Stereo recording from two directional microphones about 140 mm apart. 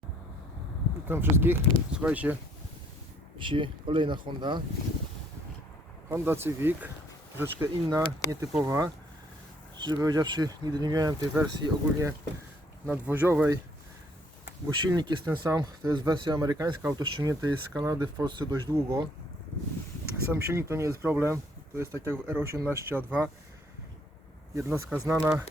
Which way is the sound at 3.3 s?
35° right (ahead or behind).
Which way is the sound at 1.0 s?
15° right (ahead or behind).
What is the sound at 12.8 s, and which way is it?
Speech, 10° right (ahead or behind).